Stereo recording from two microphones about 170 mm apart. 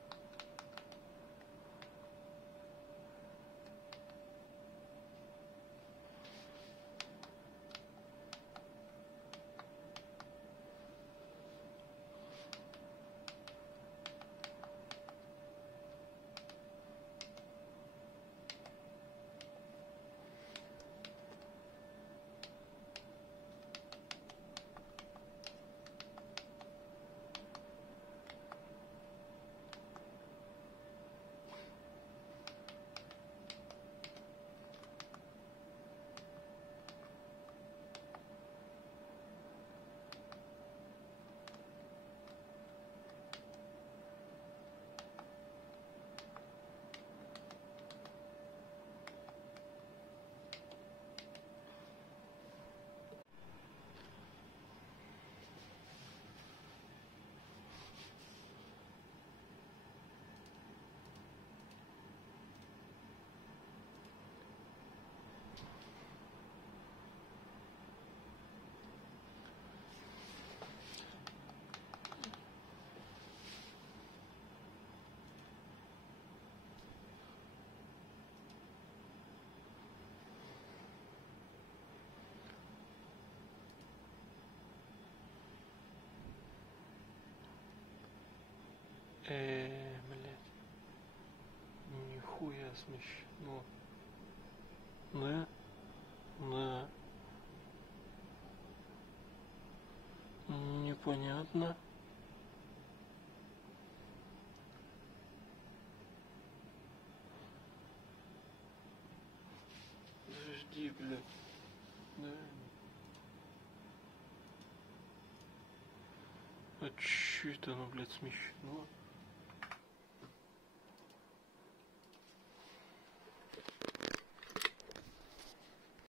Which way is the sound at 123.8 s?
Centre (ahead or behind).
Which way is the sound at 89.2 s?
5° right (ahead or behind).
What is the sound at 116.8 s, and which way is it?
Speech, centre (ahead or behind).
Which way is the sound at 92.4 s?
10° right (ahead or behind).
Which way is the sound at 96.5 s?
Centre (ahead or behind).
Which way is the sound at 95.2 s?
15° left (ahead or behind).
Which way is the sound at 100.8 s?
25° left (ahead or behind).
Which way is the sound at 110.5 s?
Centre (ahead or behind).